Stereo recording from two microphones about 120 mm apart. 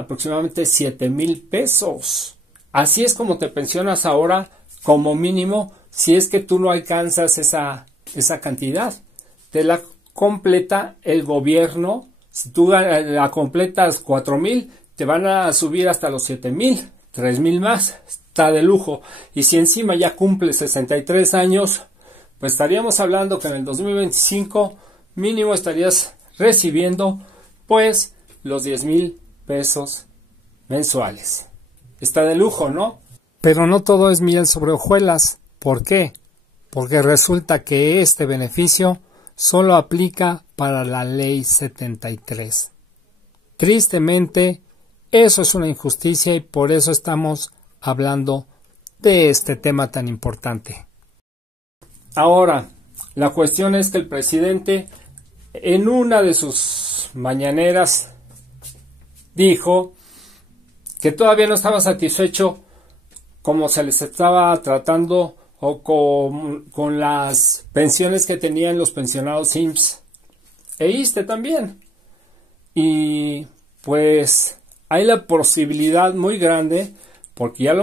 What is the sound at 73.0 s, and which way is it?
A man's voice, 20° right (ahead or behind).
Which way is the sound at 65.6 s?
5° right (ahead or behind).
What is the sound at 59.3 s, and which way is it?
A man's voice, 15° right (ahead or behind).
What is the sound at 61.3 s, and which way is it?
A man's voice, 15° right (ahead or behind).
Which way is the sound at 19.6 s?
15° right (ahead or behind).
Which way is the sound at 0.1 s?
20° right (ahead or behind).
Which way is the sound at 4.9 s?
30° right (ahead or behind).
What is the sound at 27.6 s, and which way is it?
A man's voice, 10° right (ahead or behind).